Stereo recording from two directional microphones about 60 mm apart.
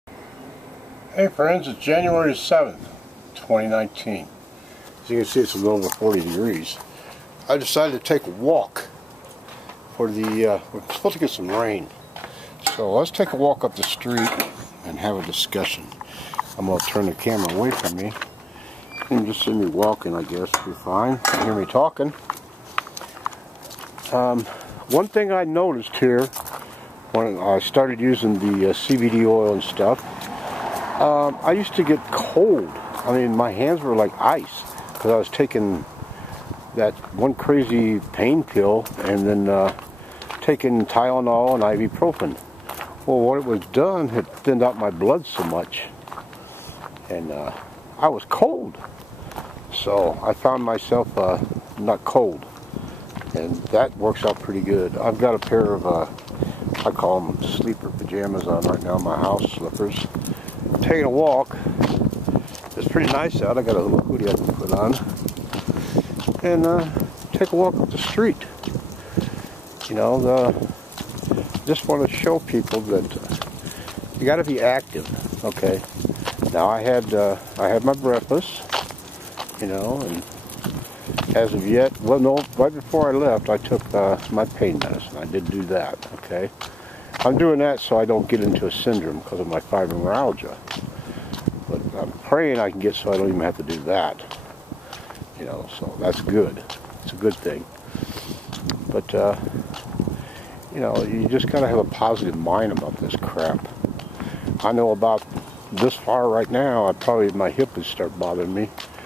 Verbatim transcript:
Hey friends, it's January seventh, twenty nineteen. As you can see, it's a little over forty degrees. I decided to take a walk for the, uh, we're supposed to get some rain. So let's take a walk up the street and have a discussion. I'm going to turn the camera away from me. You can just see me walking, I guess. Be fine. You can hear me talking. Um, one thing I noticed here when I started using the uh, C B D oil and stuff, um, I used to get cold. I mean, my hands were like ice because I was taking that one crazy pain pill and then uh, taking Tylenol and ibuprofen. Well, what it was done had thinned out my blood so much, and uh, I was cold. So I found myself uh, not cold, and that works out pretty good. I've got a pair of, uh, I call them sleeper pajamas on right now in my house, slippers. Taking a walk. It's pretty nice out. I got a little hoodie I can put on. And uh, take a walk up the street. You know, the, just want to show people that uh, you got to be active. Okay. Now I had uh, I had my breakfast. You know, and as of yet, well, no, right before I left, I took uh, my pain medicine. I did do that. Okay. I'm doing that so I don't get into a syndrome because of my fibromyalgia. But I'm praying I can get so I don't even have to do that. You know, so that's good. It's a good thing. But, uh, you know, you just got to have a positive mind about this crap. I know about this far right now, I probably, my hip would start bothering me.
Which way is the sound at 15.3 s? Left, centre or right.
Centre.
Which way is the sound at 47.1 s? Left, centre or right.
Left.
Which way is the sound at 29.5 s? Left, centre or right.
Centre.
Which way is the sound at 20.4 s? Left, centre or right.
Left.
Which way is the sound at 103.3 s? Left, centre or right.
Centre.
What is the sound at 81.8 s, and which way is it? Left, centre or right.
Speech, centre.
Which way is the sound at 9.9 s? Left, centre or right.
Centre.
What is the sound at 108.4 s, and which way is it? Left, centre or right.
Speech, left.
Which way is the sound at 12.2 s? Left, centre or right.
Right.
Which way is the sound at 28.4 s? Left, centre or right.
Centre.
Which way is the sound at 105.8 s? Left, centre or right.
Left.